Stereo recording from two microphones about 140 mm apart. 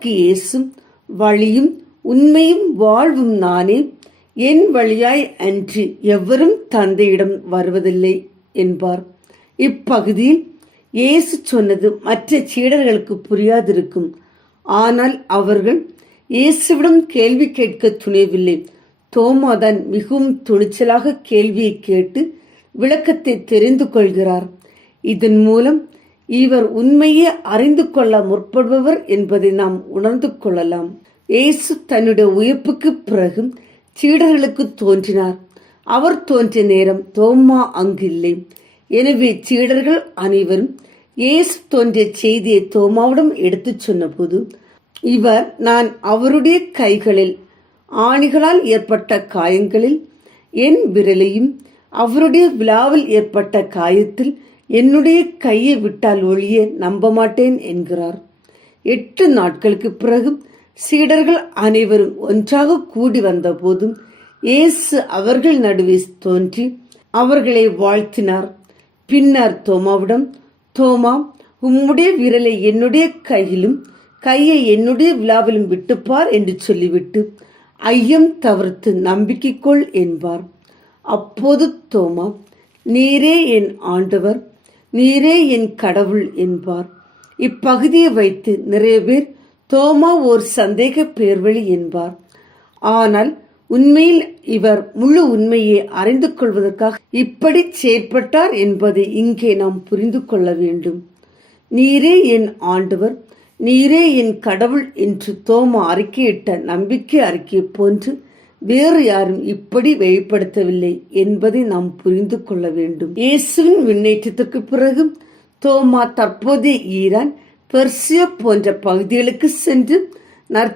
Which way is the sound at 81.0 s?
30° right (ahead or behind).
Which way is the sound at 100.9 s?
30° right (ahead or behind).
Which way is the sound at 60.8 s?
30° right (ahead or behind).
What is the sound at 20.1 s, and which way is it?
Speech, 30° right (ahead or behind).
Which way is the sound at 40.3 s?
30° right (ahead or behind).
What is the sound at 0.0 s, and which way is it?
Speech, 30° right (ahead or behind).